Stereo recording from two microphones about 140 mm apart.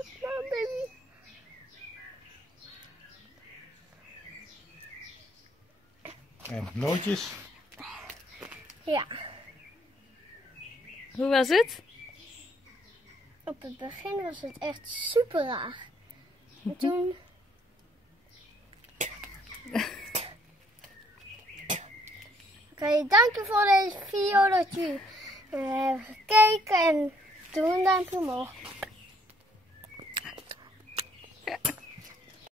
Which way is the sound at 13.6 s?
35° right (ahead or behind).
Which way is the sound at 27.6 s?
20° right (ahead or behind).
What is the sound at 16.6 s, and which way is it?
Speech, 15° left (ahead or behind).